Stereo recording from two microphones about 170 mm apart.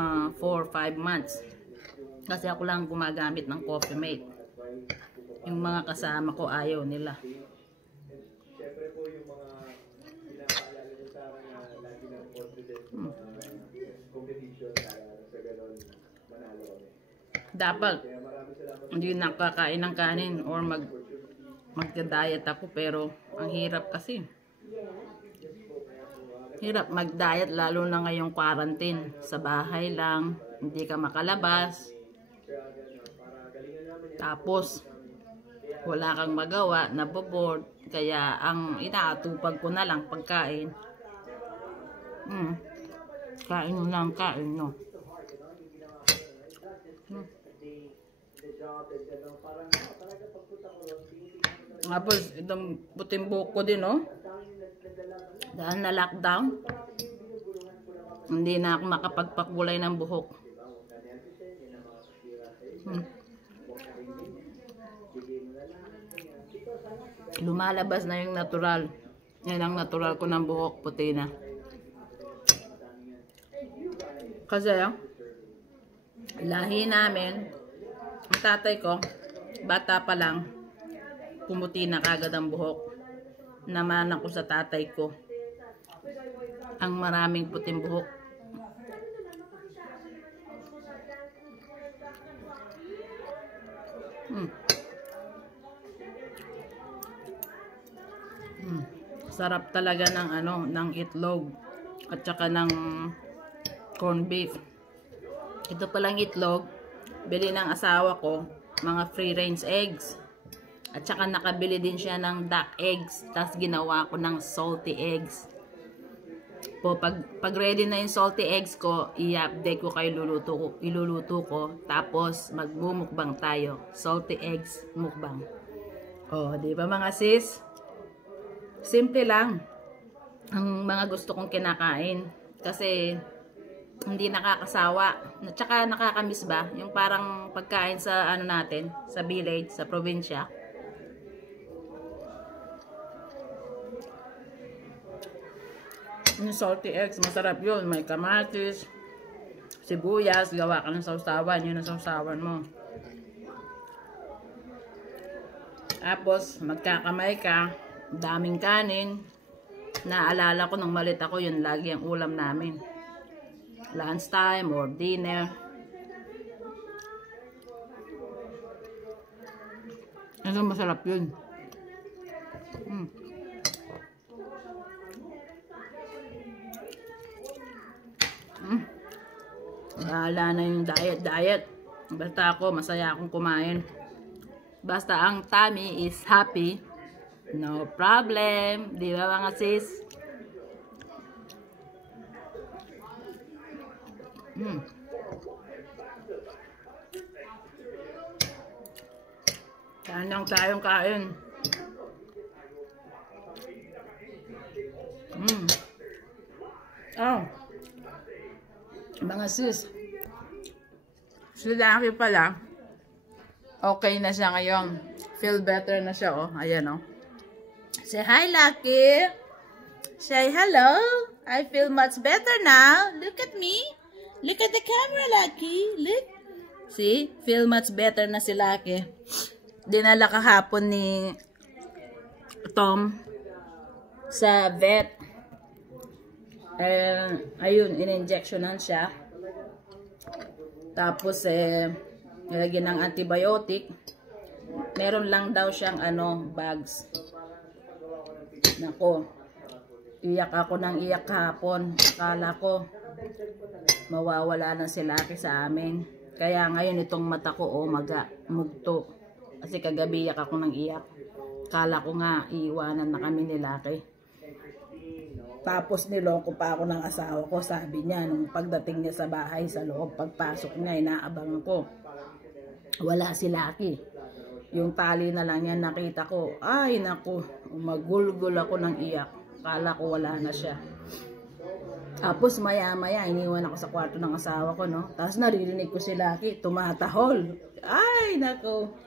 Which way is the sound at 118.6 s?
10° left (ahead or behind).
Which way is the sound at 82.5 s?
50° right (ahead or behind).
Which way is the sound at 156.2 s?
15° left (ahead or behind).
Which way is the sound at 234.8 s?
20° left (ahead or behind).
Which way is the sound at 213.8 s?
20° left (ahead or behind).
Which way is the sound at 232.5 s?
10° left (ahead or behind).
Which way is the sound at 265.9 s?
15° left (ahead or behind).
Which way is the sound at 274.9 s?
20° left (ahead or behind).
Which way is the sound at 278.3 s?
15° left (ahead or behind).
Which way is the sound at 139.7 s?
10° left (ahead or behind).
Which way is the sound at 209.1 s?
15° left (ahead or behind).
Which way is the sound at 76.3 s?
10° left (ahead or behind).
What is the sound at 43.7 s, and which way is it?
Speech, 15° left (ahead or behind).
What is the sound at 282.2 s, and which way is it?
A woman's voice, 20° left (ahead or behind).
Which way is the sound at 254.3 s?
20° left (ahead or behind).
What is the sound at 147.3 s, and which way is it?
A woman's voice, 15° left (ahead or behind).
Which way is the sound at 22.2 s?
50° right (ahead or behind).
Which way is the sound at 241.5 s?
45° right (ahead or behind).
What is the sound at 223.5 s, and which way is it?
A child's voice, 30° left (ahead or behind).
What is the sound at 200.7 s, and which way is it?
A woman's voice, 10° left (ahead or behind).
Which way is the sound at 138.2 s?
50° right (ahead or behind).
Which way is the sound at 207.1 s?
10° left (ahead or behind).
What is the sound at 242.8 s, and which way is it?
Speech, 15° left (ahead or behind).